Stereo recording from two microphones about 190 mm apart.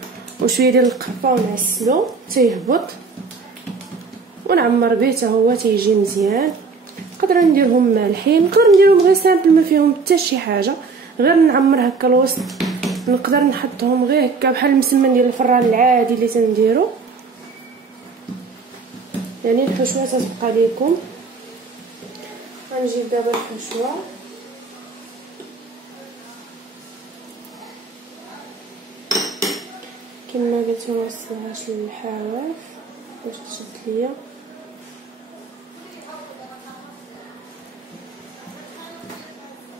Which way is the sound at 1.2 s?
45° right (ahead or behind).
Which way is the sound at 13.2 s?
50° right (ahead or behind).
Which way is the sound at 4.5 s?
55° right (ahead or behind).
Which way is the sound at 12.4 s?
Centre (ahead or behind).